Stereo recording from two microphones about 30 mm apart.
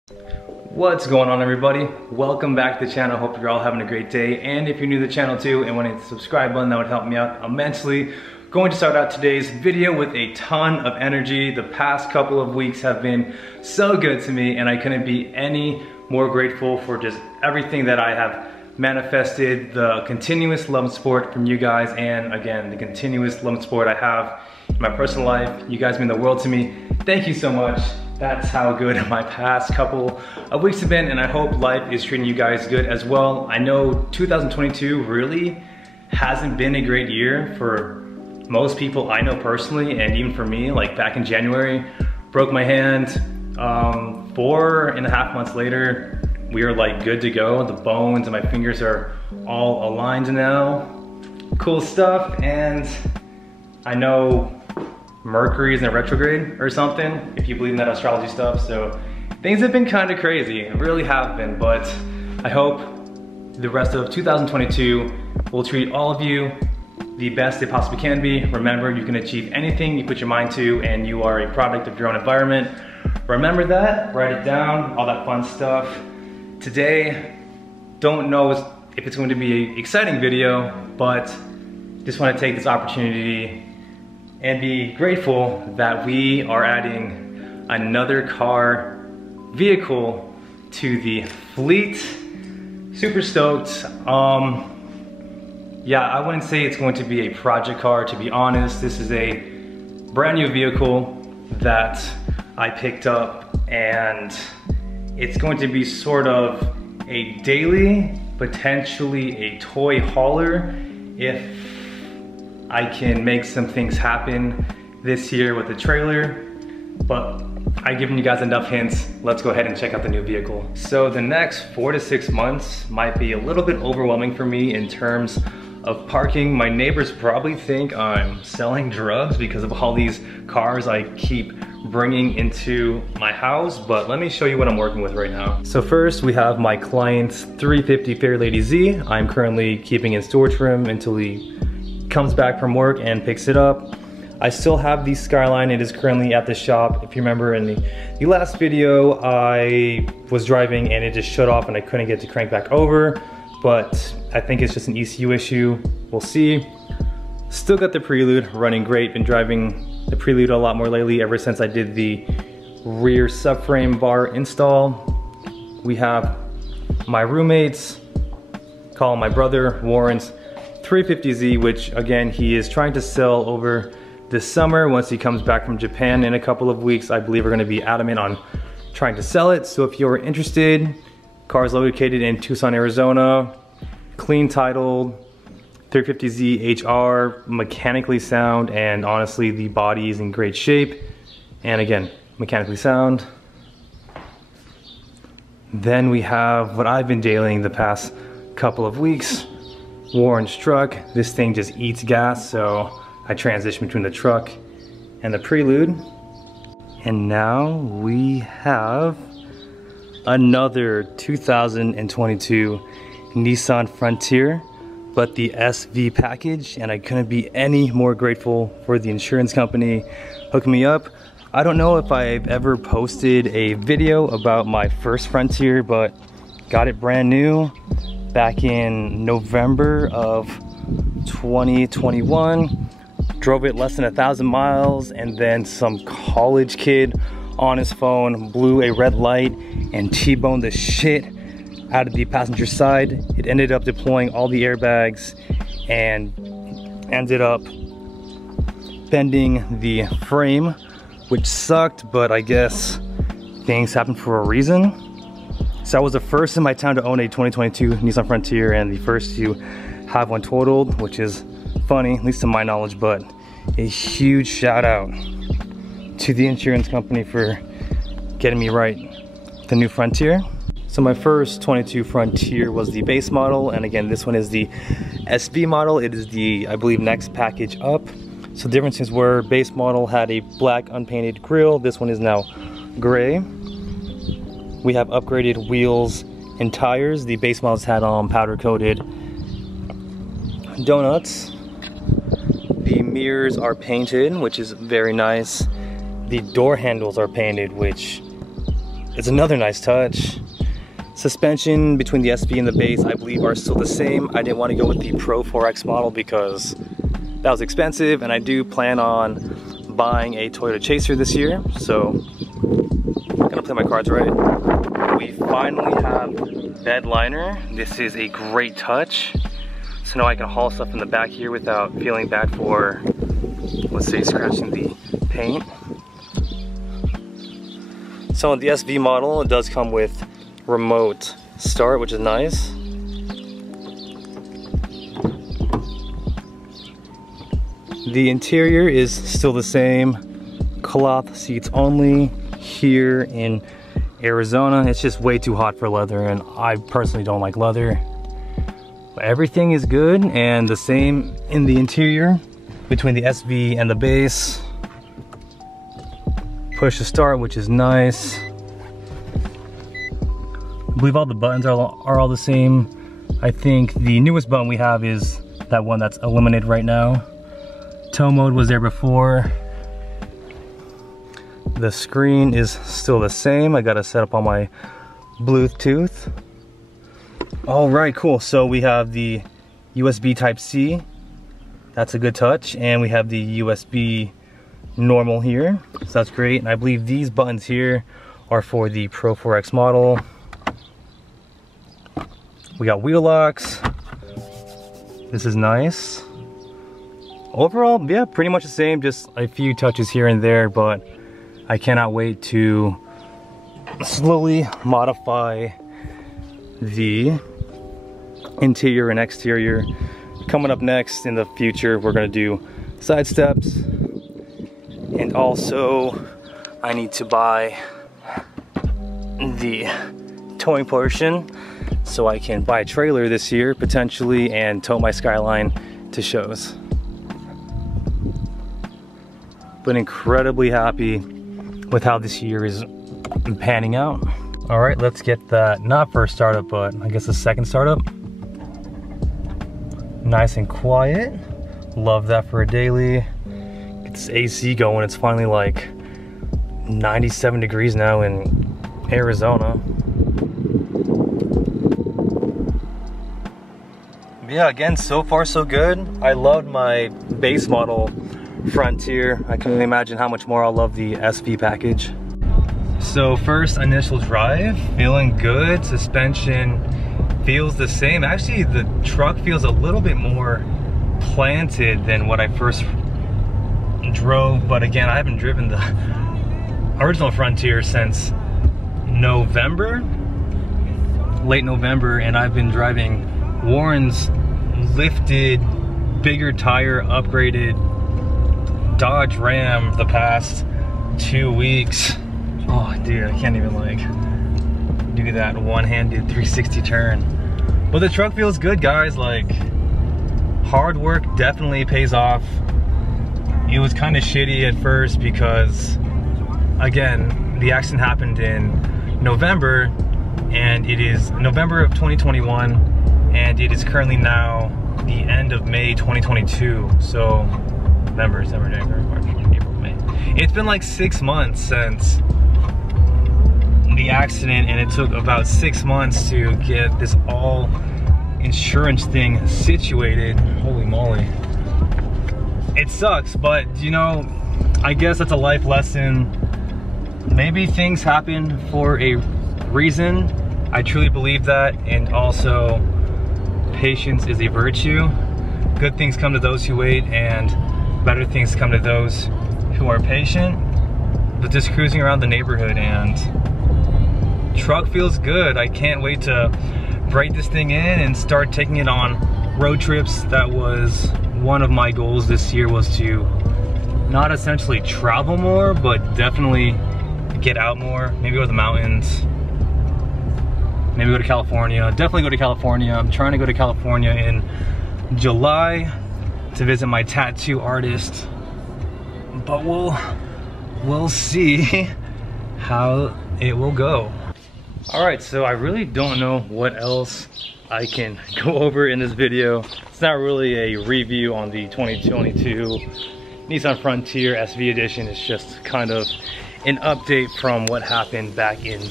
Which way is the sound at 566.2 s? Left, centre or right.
Centre.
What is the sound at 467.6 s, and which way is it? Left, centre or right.
Speech, centre.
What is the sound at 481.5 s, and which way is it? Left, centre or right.
Speech, centre.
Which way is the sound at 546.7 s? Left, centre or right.
Centre.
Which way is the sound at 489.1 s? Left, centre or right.
Centre.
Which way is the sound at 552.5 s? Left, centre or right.
Right.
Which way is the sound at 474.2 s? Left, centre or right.
Right.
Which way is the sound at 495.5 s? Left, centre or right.
Centre.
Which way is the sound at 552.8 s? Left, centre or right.
Centre.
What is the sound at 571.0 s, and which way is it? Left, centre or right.
Speech, centre.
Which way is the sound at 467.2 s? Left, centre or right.
Centre.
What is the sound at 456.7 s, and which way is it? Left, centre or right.
Speech, centre.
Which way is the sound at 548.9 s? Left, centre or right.
Centre.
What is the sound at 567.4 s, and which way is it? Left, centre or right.
Speech, centre.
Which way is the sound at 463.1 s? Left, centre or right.
Centre.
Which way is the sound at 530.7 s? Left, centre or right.
Right.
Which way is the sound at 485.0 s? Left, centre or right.
Centre.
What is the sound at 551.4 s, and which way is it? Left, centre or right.
Speech, centre.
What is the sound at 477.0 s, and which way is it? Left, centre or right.
Speech, centre.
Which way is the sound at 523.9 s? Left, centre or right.
Centre.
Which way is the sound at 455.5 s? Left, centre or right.
Centre.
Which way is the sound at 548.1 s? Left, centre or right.
Right.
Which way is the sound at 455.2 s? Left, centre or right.
Centre.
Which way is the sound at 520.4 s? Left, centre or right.
Centre.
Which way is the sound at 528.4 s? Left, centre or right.
Centre.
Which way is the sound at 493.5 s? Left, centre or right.
Centre.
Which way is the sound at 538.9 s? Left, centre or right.
Centre.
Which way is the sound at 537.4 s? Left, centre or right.
Right.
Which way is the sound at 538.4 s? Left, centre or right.
Right.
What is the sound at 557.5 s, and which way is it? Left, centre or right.
Speech, centre.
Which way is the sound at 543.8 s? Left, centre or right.
Centre.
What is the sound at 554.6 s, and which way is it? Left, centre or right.
Speech, centre.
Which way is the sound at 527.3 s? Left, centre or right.
Centre.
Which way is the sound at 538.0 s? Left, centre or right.
Centre.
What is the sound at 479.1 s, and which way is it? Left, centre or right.
Speech, centre.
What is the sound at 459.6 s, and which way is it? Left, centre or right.
Speech, left.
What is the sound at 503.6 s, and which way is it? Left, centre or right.
Speech, centre.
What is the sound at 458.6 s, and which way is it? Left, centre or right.
Speech, left.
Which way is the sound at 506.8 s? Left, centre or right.
Centre.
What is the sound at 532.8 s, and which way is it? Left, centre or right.
Speech, right.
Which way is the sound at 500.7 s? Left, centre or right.
Centre.